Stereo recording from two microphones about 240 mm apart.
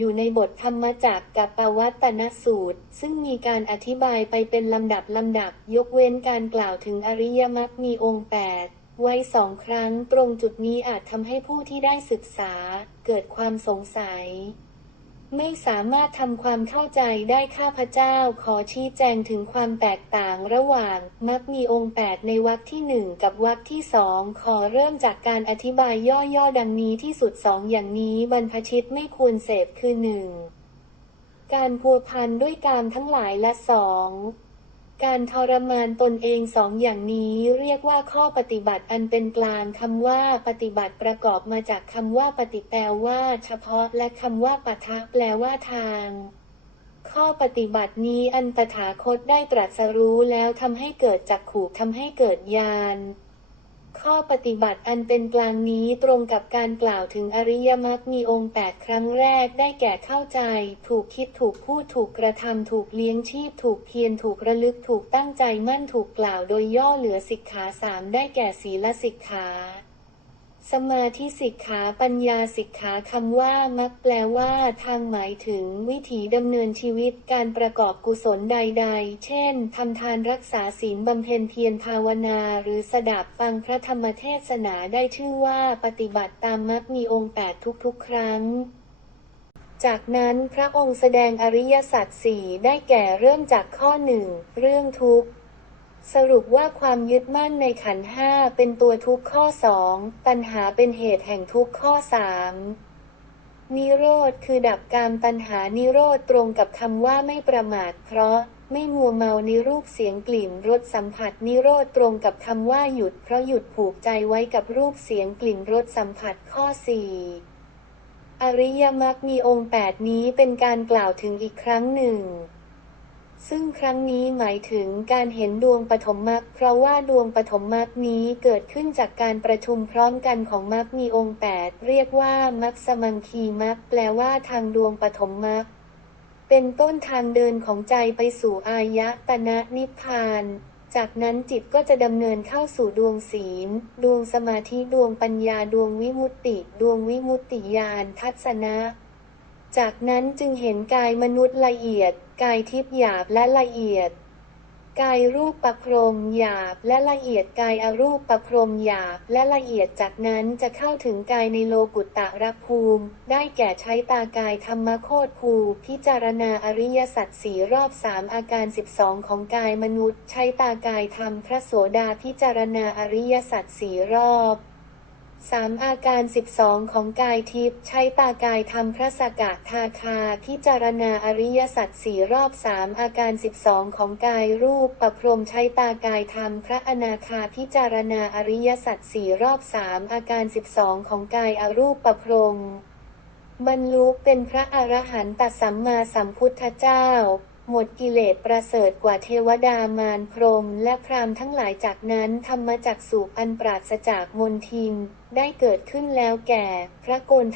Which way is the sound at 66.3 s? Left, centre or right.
Left.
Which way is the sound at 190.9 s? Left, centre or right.
Left.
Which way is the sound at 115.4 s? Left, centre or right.
Left.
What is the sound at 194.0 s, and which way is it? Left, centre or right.
A woman's voice, left.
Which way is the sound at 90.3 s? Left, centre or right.
Left.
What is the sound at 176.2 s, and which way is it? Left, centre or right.
A woman's voice, left.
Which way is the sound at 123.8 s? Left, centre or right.
Left.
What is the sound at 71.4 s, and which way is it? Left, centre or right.
A woman's voice, left.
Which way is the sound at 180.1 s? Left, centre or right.
Left.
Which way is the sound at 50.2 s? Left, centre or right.
Left.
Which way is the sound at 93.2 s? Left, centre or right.
Left.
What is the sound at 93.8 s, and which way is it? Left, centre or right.
A woman's voice, left.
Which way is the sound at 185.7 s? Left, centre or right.
Left.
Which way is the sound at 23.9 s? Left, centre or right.
Left.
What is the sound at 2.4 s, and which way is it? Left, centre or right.
A woman's voice, left.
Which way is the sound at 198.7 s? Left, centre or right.
Left.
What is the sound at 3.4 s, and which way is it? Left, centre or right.
A woman's voice, left.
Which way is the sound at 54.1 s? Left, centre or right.
Left.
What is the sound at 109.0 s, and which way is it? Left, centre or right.
A woman's voice, left.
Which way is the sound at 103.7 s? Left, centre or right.
Left.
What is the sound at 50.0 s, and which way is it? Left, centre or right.
Speech, left.